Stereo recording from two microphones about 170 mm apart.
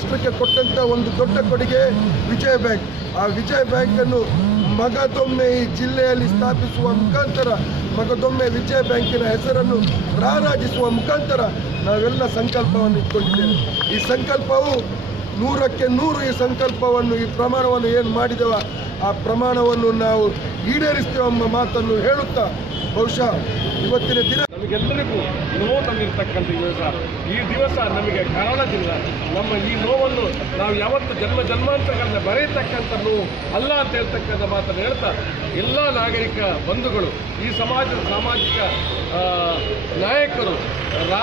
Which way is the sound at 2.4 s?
20° left (ahead or behind).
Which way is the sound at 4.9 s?
20° left (ahead or behind).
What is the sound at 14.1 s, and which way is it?
Speech, 15° left (ahead or behind).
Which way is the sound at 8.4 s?
20° left (ahead or behind).